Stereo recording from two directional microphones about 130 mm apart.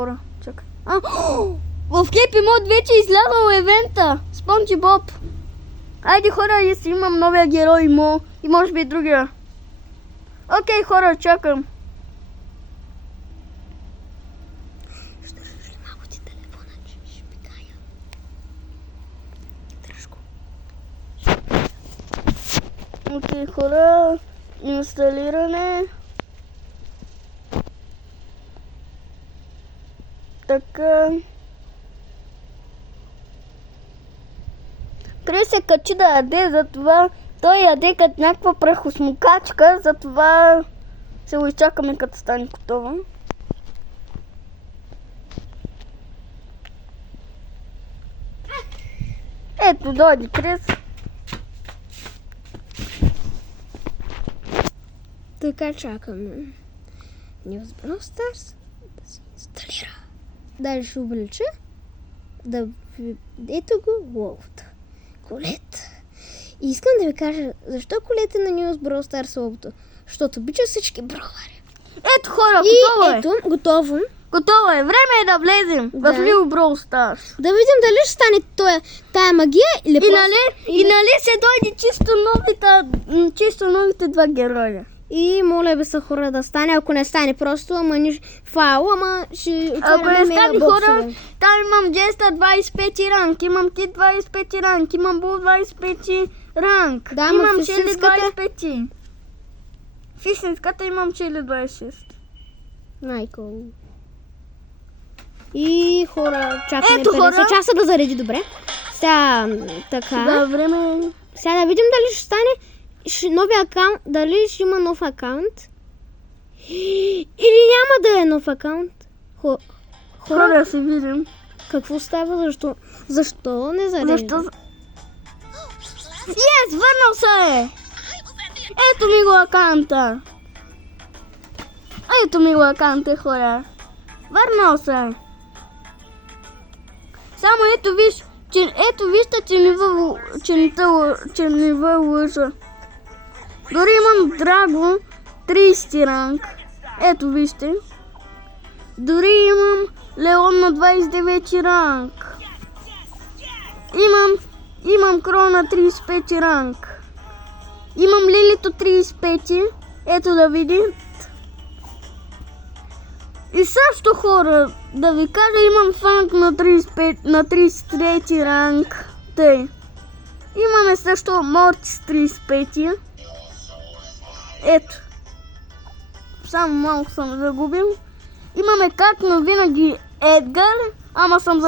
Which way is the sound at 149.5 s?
40° right (ahead or behind).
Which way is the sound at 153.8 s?
25° right (ahead or behind).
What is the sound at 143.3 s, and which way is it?
Music, 20° right (ahead or behind).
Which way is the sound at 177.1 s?
40° right (ahead or behind).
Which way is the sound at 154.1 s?
40° right (ahead or behind).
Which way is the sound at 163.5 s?
25° right (ahead or behind).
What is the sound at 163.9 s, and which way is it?
Speech, 40° right (ahead or behind).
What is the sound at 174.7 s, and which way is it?
Speech, 15° right (ahead or behind).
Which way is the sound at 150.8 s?
30° right (ahead or behind).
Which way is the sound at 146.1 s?
35° right (ahead or behind).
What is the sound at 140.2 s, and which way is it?
Speech, 25° right (ahead or behind).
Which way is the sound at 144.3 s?
20° right (ahead or behind).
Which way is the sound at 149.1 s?
25° right (ahead or behind).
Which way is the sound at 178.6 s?
35° right (ahead or behind).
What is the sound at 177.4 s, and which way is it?
Female singing, 25° right (ahead or behind).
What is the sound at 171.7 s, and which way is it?
Female singing, 20° right (ahead or behind).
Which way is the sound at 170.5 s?
35° right (ahead or behind).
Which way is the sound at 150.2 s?
30° right (ahead or behind).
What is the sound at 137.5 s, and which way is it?
A woman's voice, 40° right (ahead or behind).